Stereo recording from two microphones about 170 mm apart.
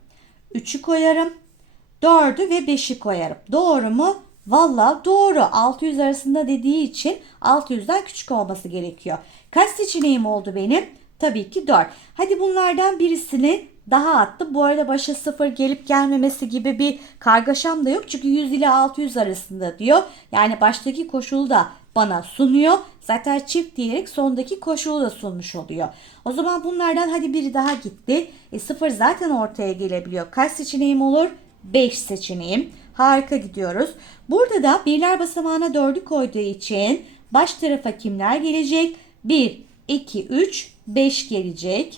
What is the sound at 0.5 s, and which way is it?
Speech, 40° left (ahead or behind).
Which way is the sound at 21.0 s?
35° left (ahead or behind).